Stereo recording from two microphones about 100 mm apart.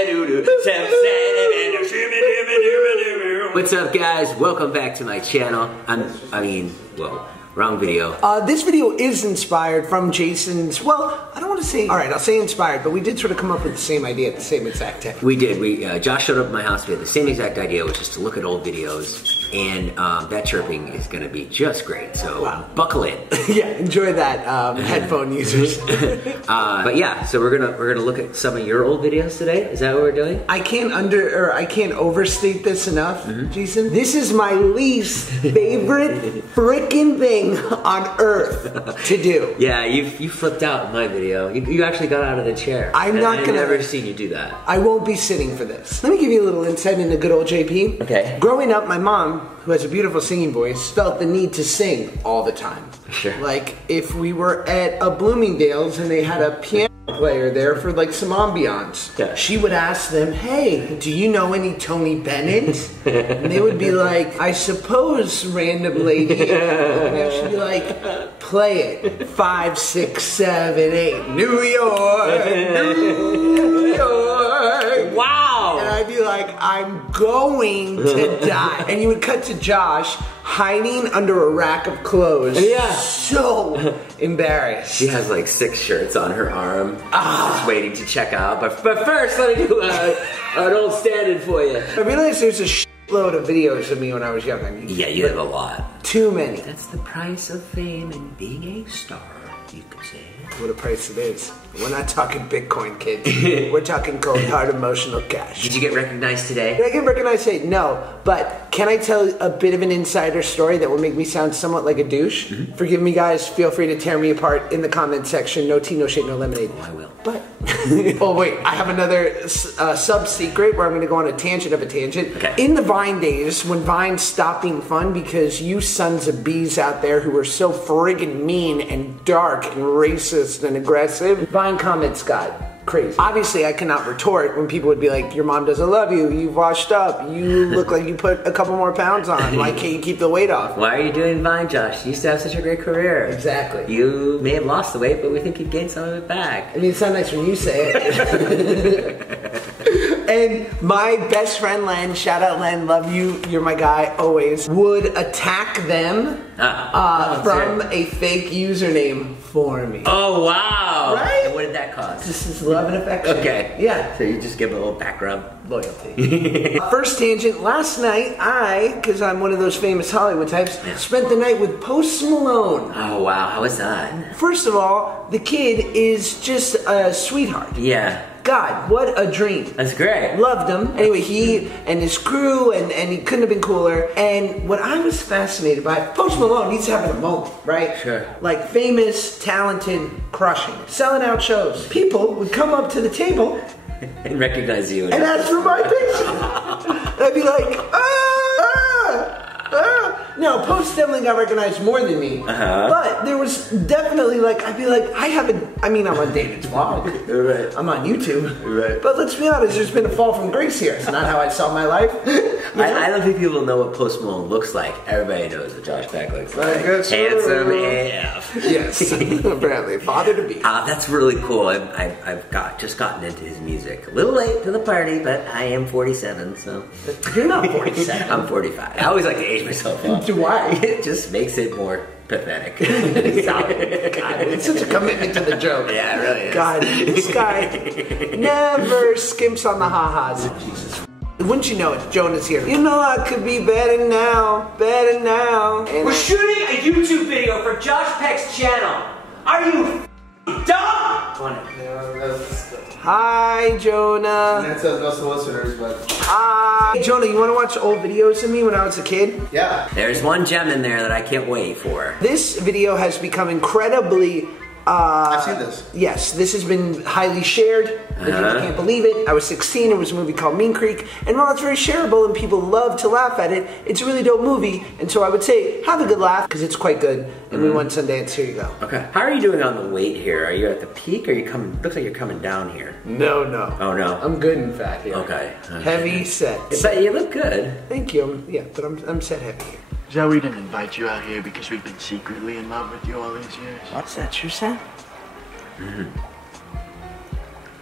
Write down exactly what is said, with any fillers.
What's up, guys? Welcome back to my channel. I'm, I mean, whoa, wrong video. Uh, this video is inspired from Jason's, well, I don't want to say, all right, I'll say inspired, but we did sort of come up with the same idea at the same exact time. We did. We uh, Josh showed up at my house. We had the same exact idea, which is to look at old videos, and um, that chirping is going to be just great. So wow. Buckle in. Yeah, enjoy that, um, headphone users. uh, but yeah, so we're gonna we're gonna look at some of your old videos today. Is that what we're doing? I can't under or I can't overstate this enough, mm-hmm. Jason. This is my least favorite freaking thing on earth to do. Yeah, you you flipped out in my video. You, you actually got out of the chair. I'm not I've gonna. I've never seen you do that. I won't be sitting for this. Let me give you a little insight into good old J P. Okay. Growing up, my mom, who has a beautiful singing voice, felt the need to sing all the time. Sure. Like if we were at a Bloomingdale's and they had a piano player there for like some ambiance, yeah. She would ask them, hey, do you know any Tony Bennett? And they would be like, I suppose, random lady. And she'd be like, play it. Five, six, seven, eight. New York, New York. Wow. And I'd be like, I'm going to die. And you would cut to Josh hiding under a rack of clothes. Yeah. So embarrassed. She has like six shirts on her arm. Ah. Just waiting to check out. But, but first, let me do uh, an old stand-in for you. I realized there's a shitload of videos of me when I was young. I mean, yeah, you have a lot. Too many. That's the price of fame and being a star, you could say. What a price it is. We're not talking Bitcoin, kids. We're talking cold, hard, emotional cash. Did you get recognized today? Did I get recognized today? No. But can I tell a bit of an insider story that will make me sound somewhat like a douche? Mm-hmm. Forgive me, guys. Feel free to tear me apart in the comment section. No tea, no shade, no lemonade. Oh, I will. But, oh wait, I have another uh, sub-secret where I'm going to go on a tangent of a tangent. Okay. In the Vine days, when Vine stopped being fun because you sons of bees out there who were so friggin' mean and dark and racist and aggressive, Vine comments got crazy. Obviously, I cannot retort when people would be like, your mom doesn't love you, you've washed up, you look like you put a couple more pounds on, why can't you keep the weight off? Why are you doing Vine, Josh? You used to have such a great career. Exactly. You may have lost the weight, but we think you've gained some of it back. I mean, it's not nice when you say it. And my best friend Len, shout out Len, love you, you're my guy always, would attack them uh, uh, from a fake username for me. Oh wow! Right? And what did that cost? This is love and affection. Okay. Yeah. So you just give a little back rub. Loyalty. First tangent, last night I, because I'm one of those famous Hollywood types, yeah. spent the night with Post Malone. Oh wow, how was that? First of all, the kid is just a sweetheart. Yeah. God, what a dream. That's great. Loved him. Anyway, he and his crew, and, and he couldn't have been cooler. And what I was fascinated by, Post Malone needs to have a moment, right? Sure. Like famous, talented, crushing, selling out shows. People would come up to the table and recognize you. And, and ask for my picture. I'd be like, ah, ah, ah. No, Post definitely got recognized more than me. Uh-huh. But there was definitely like, I'd be like, I haven't, I mean, I'm on David's vlog. Right. I'm on YouTube. Right. But let's be honest, there's been a fall from grace here. It's not how I saw my life. I, I don't think people know what Post Malone looks like. Everybody knows what Josh Beck looks like. Handsome A F. Yes, apparently. Father to be. Uh, that's really cool. I've, I've, I've got just gotten into his music. A little late to the party, but I am forty-seven, so. You're not forty-seven. I'm forty-five. I always like to age myself up. Why? It just makes it more pathetic. God, it's such a commitment to the joke. Yeah, it really is. God, this guy never skimps on the ha-has. Jesus. Wouldn't you know it, Jonah's here. You know I could be better now, better now. And we're shooting a YouTube video for Josh Peck's channel. Are you dumb? Hi, Jonah. That says most of the listeners, but. Hi. Hey, Jonah, you want to watch old videos of me when I was a kid? Yeah. There's one gem in there that I can't wait for. This video has become incredibly. Uh, I've seen this. Yes, this has been highly shared. Uh-huh. People can't believe it. I was sixteen, it was a movie called Mean Creek, and while it's very shareable and people love to laugh at it, it's a really dope movie, and so I would say, have a good laugh, because it's quite good, and mm-hmm. we won Sundance, here you go. Okay. How are you doing on the weight here? Are you at the peak, or are you coming, looks like you're coming down here? No, no. Oh, no? I'm good in fat here. Okay. okay. Heavy set. But you look good. Thank you. I'm, yeah, but I'm, I'm set heavy here. Zoe, we didn't invite you out here because we've been secretly in love with you all these years. What's that you said? Mm-hmm.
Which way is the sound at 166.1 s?
15° left (ahead or behind).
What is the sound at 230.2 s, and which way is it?
Speech, centre (ahead or behind).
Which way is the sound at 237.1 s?
5° right (ahead or behind).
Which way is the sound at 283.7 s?
15° left (ahead or behind).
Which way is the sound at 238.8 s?
15° left (ahead or behind).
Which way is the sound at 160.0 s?
15° left (ahead or behind).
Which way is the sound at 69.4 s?
5° right (ahead or behind).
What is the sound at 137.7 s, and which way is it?
A man's voice, centre (ahead or behind).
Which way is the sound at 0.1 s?
10° left (ahead or behind).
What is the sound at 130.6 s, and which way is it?
Speech, 5° right (ahead or behind).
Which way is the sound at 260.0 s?
15° left (ahead or behind).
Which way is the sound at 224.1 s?
15° left (ahead or behind).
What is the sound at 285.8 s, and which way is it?
Speech, 5° right (ahead or behind).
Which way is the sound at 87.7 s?
10° left (ahead or behind).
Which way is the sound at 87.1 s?
15° right (ahead or behind).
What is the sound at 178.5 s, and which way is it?
A woman's voice, centre (ahead or behind).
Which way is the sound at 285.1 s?
15° left (ahead or behind).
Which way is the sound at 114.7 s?
5° right (ahead or behind).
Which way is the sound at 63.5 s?
5° right (ahead or behind).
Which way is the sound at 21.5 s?
15° left (ahead or behind).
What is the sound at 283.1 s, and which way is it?
Speech, 5° right (ahead or behind).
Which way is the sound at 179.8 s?
15° left (ahead or behind).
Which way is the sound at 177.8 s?
15° left (ahead or behind).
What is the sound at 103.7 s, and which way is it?
Speech, 10° right (ahead or behind).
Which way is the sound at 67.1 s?
Centre (ahead or behind).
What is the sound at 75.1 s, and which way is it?
Speech, 10° left (ahead or behind).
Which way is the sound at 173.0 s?
15° left (ahead or behind).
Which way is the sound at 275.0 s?
5° right (ahead or behind).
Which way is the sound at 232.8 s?
Centre (ahead or behind).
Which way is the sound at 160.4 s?
15° left (ahead or behind).